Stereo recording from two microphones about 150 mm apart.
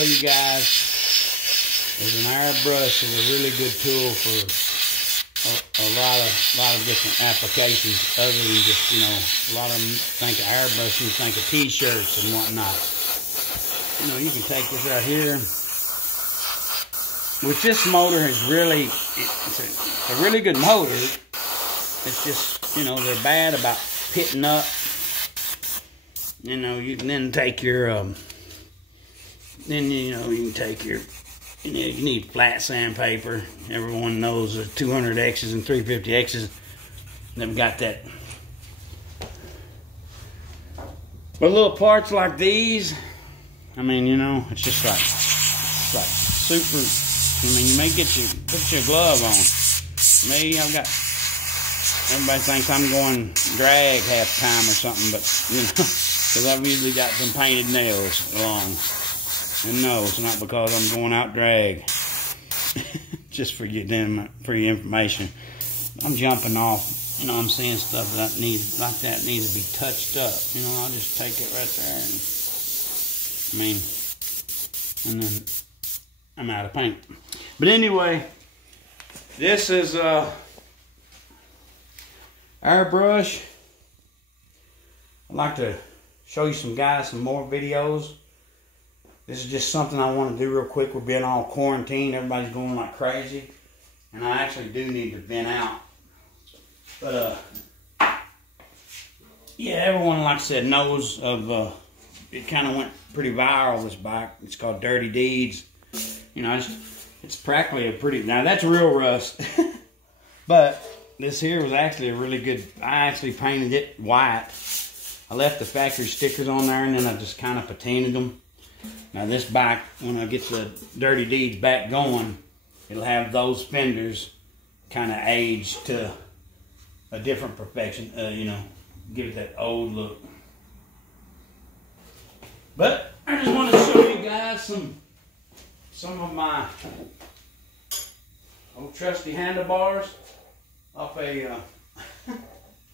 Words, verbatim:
You guys, is an airbrush is a really good tool for a, a lot of lot of different applications other than just, you know, a lot of them think of airbrush and think of t-shirts and whatnot. You know, you can take this right here. Which this motor is really, it's a, it's a really good motor. It's just, you know, they're bad about pitting up. You know, you can then take your, um, then, you know, you can take your, you know, you need flat sandpaper. Everyone knows the two hundred X's and three fifty X's. They've got that. But little parts like these, I mean, you know, it's just like, it's like super, I mean, you may get your, put your glove on. Me, I've got, everybody thinks I'm going drag half the time or something, but, you know, because I've usually got some painted nails along. And no, it's not because I'm going out drag. Just for you, them, for your information. I'm jumping off, you know, I'm seeing stuff that needs, like that needs to be touched up. You know, I'll just take it right there and, I mean, and then I'm out of paint. But anyway, this is uh, airbrush. I'd like to show you some guys some more videos. This is just something I want to do real quick. We're being all quarantined. Everybody's going like crazy. And I actually do need to vent out. But, uh, yeah, everyone, like I said, knows of, uh, it kind of went pretty viral, this bike. It's called Dirty Deeds. You know, it's, it's practically a pretty, now that's real rust. But this here was actually a really good, I actually painted it white. I left the factory stickers on there and then I just kind of patinaed them. Now this bike, when I get the Dirty Deeds back going, it'll have those fenders kind of aged to a different perfection, uh, you know, give it that old look. But I just want to show you guys some some of my old trusty handlebars off a uh,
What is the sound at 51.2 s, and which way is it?
Hiss, 20° left (ahead or behind).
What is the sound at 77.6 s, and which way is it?
Speech, 25° left (ahead or behind).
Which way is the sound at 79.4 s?
35° left (ahead or behind).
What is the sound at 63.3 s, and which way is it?
Speech, 60° left (ahead or behind).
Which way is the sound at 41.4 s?
25° left (ahead or behind).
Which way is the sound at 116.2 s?
35° left (ahead or behind).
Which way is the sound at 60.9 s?
45° left (ahead or behind).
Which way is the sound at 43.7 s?
40° left (ahead or behind).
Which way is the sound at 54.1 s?
25° left (ahead or behind).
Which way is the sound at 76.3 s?
40° left (ahead or behind).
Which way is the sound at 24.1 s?
30° left (ahead or behind).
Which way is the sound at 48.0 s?
15° left (ahead or behind).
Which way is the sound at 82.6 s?
55° left (ahead or behind).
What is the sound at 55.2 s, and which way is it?
Sanding, 20° left (ahead or behind).